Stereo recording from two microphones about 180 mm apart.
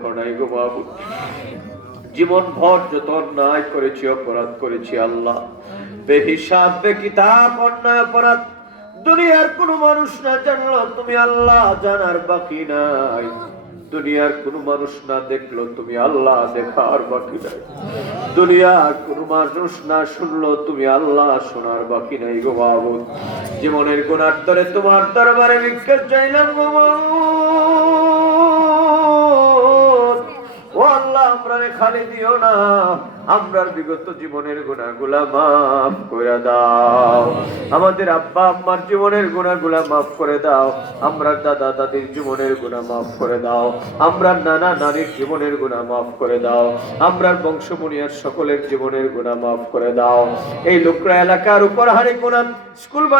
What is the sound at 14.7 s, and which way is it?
A man's voice, 40° right (ahead or behind).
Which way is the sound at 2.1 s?
45° right (ahead or behind).